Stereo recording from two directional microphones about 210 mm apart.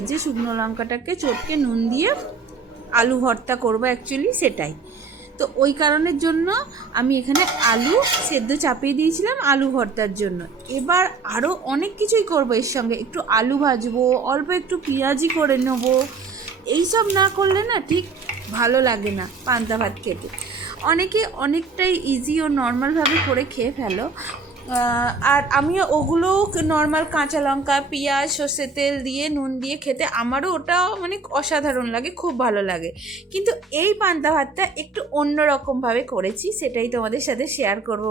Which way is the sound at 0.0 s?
15° right (ahead or behind).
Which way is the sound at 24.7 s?
10° left (ahead or behind).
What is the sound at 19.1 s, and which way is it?
A woman's voice, 15° right (ahead or behind).